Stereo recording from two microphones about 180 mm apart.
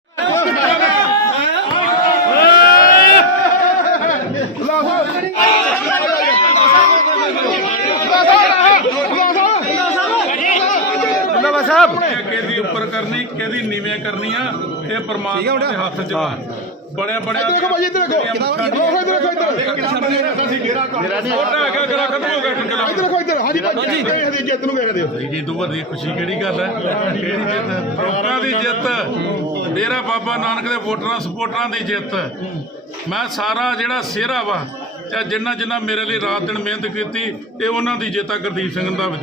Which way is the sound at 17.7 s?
45° left (ahead or behind).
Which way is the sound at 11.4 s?
5° left (ahead or behind).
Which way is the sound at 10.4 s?
45° left (ahead or behind).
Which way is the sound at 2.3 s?
60° left (ahead or behind).